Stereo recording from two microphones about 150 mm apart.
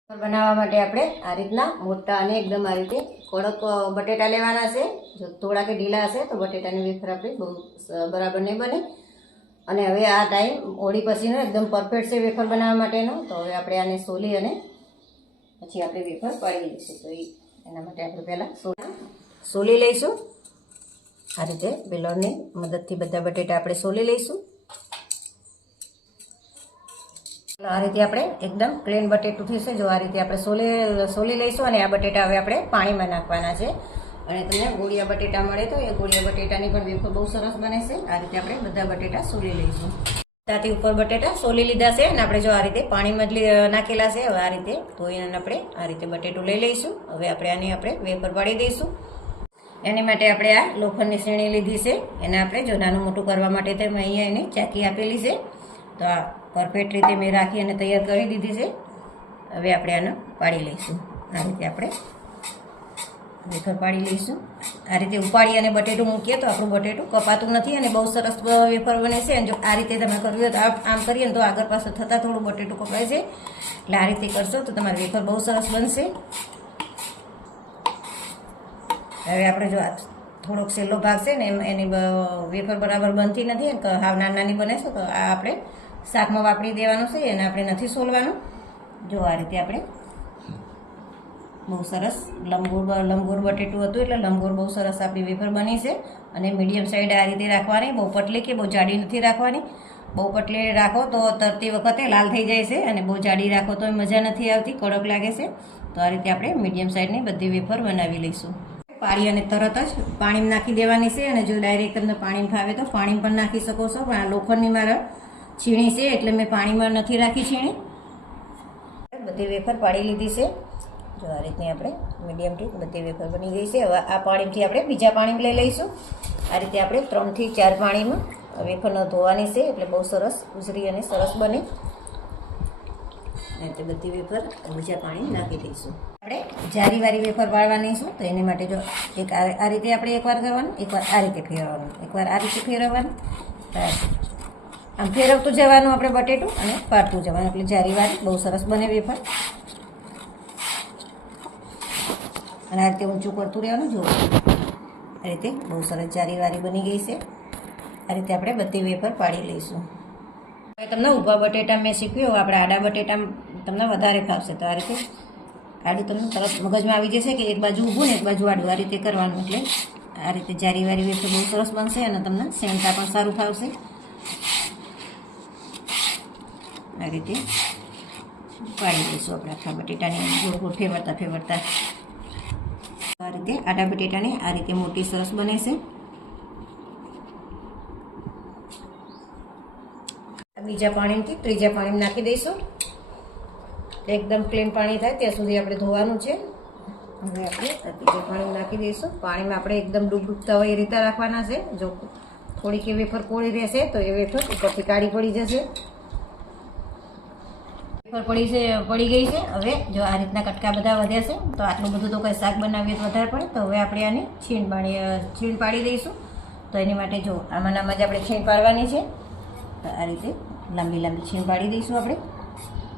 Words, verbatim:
બનાવવા માટે આપણે આ રીતના મોટા અને એકદમ આ રીતે કડક બટેટા લેવાના છે. જો થોડા કે ઢીલા હશે તો બટેટાની વેફર આપણી બહુ બરાબર નહીં બને. અને હવે આ ટાઈમ હોળી પછીનો એકદમ પરફેક્ટ છે વેફર બનાવવા માટેનો. તો હવે આપણે આને સોલી અને પછી આપણે વેફર પાડી દઈશું. તો એના માટે આપણે પહેલાં સોલા સોલી લઈશું. આ રીતે બેલરની મદદથી બધા બટેટા આપણે સોલી લઈશું. આ રીતે આપણે એકદમ પ્લેન બટેટું થશે. જો આ રીતે આપણે સોલી સોલી લઈશું અને આ બટેટા હવે આપણે પાણીમાં નાખવાના છે. અને તમને ગોળિયા બટેટા મળે તો એ ગોળિયા બટેટાની પણ વેફર બહુ સરસ બને છે. આ રીતે આપણે બધા બટેટા સોલી લઈશું. ત્યાંથી ઉપર બટેટા સોલી લીધા છે અને આપણે જો આ રીતે પાણીમાં જ નાખેલા છે. હવે આ રીતે ધોઈને આપણે આ રીતે બટેટું લઈ લઈશું. હવે આપણે આની આપણે વેફર પાડી દઈશું. એની માટે આપણે આ લોખંડની શ્રેણી લીધી છે. એને આપણે જો નાનું મોટું કરવા માટે તો મેં અહીંયા એને ચાકી આપેલી છે. તો આ પરફેક્ટ રીતે મેં રાખી અને તૈયાર કરી દીધી છે. હવે આપણે આને પાડી લઈશું. આ રીતે આપણે વેફર પાડી લઈશું. આ રીતે ઉપાડી અને બટેટું મૂકીએ તો આપણું બટેટું કપાતું નથી અને બહુ સરસ વેફર બને છે. અને જો આ રીતે તમે કર્યું હોય તો આમ કરીએ ને તો આગળ પાછળ થતાં થોડું બટેટું કપાય છે. એટલે આ રીતે કરશો તો તમારી વેફર બહુ સરસ બનશે. હવે આપણે જો આ થોડોક સેલો ભાગ છે ને એમ એની વેફર બરાબર બનતી નથી હાવ નાની નાની બને છે. તો આ આપણે શાકમાં વાપરી દેવાનું છે. એને આપણે નથી સોલવાનું. જો આ રીતે આપણે બહુ સરસ લંબગોળ લંબગોળ બટેટું હતું એટલે લંબગોળ બહુ સરસ આપણી વેફર બની છે. અને મીડિયમ સાઈડ આ રીતે રાખવાની. બહુ પતલી કે બહુ જાડી નથી રાખવાની. બહુ પતલી રાખો તો તરતી વખતે લાલ થઈ જાય છે અને બહુ જાડી રાખો તો મજા નથી આવતી, કડક લાગે છે. તો આ રીતે આપણે મીડિયમ સાઈડની બધી વેફર બનાવી લઈશું. પાડી અને તરત જ પાણીમાં નાખી દેવાની છે. અને જો ડાયરેક્ટ તમને પાણીમાં ફાવે તો પાણીમાં પણ નાખી શકો છો. પણ આ લોખંડની મારા છીણી છે એટલે મેં પાણીમાં નથી રાખી છીણી. બધી વેફર પાડી લીધી છે. જો આ રીતની આપણે મીડિયમથી બધી વેફર બની ગઈ છે. હવે આ પાણીથી આપણે બીજા પાણીમાં લઈ લઈશું. આ રીતે આપણે ત્રણથી ચાર પાણીમાં વેફર ન ધોવાની છે એટલે બહુ સરસ ઉજરી અને સરસ બને. એટલે બધી વેફર બીજા પાણી નાખી દઈશું. આપણે જારીવાળી વેફર પાડવાની છું. તો એની માટે જો એક આ રીતે આપણે એકવાર કરવાનું, એકવાર આ રીતે ફેરવવાનું, એકવાર આ રીતે ફેરવવાનું. આમ ફેરવતું જવાનું આપણે બટેટું અને પાડતું જવાનું. એટલે જારીવાળી બહુ સરસ બને વેફર. અને આ રીતે ઊંચું કરતું રહેવાનું. જુઓ આ રીતે બહુ સરસ જારીવાળી બની ગઈ છે. આ રીતે આપણે બધી વેફર પાડી લઈશું. હવે તમને ઊભા બટેટા મેં શીખ્યું. આપણે આડા બટેટા તમને વધારે ખાવશે. તો આ રીતે આડું તમને તરત મગજમાં આવી જશે કે એક બાજુ ઊભું ને એક બાજુ આડું આ રીતે કરવાનું. એટલે આ રીતે જારીવાળી વેફર બહુ સરસ બનશે અને તમને સેંટા પણ સારું ફાવશે. આ રીતે પાડી દઈશું આપણે આખા બટેટાની ગોળ ગોળ ફેરવતા ફેરવતા. આ રીતે આડા બટેટાની આ રીતે મોટી સરસ બને છે. બીજા પાણીથી ત્રીજા પાણીમાં નાખી દઈશું. એકદમ ક્લીન પાણી થાય ત્યાં સુધી આપણે ધોવાનું છે. હવે આપણે ત્રીજા પાણીમાં નાખી દઈશું. પાણીમાં આપણે એકદમ ડૂબડૂબતા હોય એ રીતે રાખવાના છે. જો થોડીક એ વેફર કોળી રહેશે તો એ વેફર ઉપરથી કાળી પડી જશે. વેફર પડી છે પડી ગઈ છે. હવે જો આ રીતના કટકા બધા વધ્યા છે તો આટલું બધું તો કંઈ શાક બનાવીએ તો વધારે પડે. તો હવે આપણે આને છીણ પાડી છીણ પાડી દઈશું. તો એની માટે જો આમાં આમાં જ આપણે છીણ પાડવાની છે. તો આ રીતે લાંબી લાંબી છીણ પાડી દઈશું આપણે.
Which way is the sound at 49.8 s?
80° left.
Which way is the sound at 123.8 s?
70° left (ahead or behind).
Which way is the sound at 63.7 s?
65° left (ahead or behind).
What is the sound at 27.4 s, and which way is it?
A woman's voice, 20° left (ahead or behind).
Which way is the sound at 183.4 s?
85° left.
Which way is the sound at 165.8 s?
60° left (ahead or behind).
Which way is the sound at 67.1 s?
90° left.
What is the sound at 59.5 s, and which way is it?
A woman's voice, 90° left.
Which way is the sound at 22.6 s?
30° left (ahead or behind).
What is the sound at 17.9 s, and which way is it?
Speech, 15° left (ahead or behind).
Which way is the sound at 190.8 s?
85° left.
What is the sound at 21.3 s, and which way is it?
A woman's voice, 30° left (ahead or behind).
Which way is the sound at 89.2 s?
60° left (ahead or behind).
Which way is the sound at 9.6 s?
20° left (ahead or behind).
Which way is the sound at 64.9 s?
90° left.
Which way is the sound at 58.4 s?
75° left (ahead or behind).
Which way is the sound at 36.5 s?
90° left.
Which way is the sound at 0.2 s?
15° left (ahead or behind).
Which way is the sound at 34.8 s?
75° left (ahead or behind).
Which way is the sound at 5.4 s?
15° left (ahead or behind).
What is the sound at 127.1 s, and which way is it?
A woman's voice, 65° left (ahead or behind).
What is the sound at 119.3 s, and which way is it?
A woman's voice, 55° left (ahead or behind).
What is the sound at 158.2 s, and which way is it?
A woman's voice, 75° left (ahead or behind).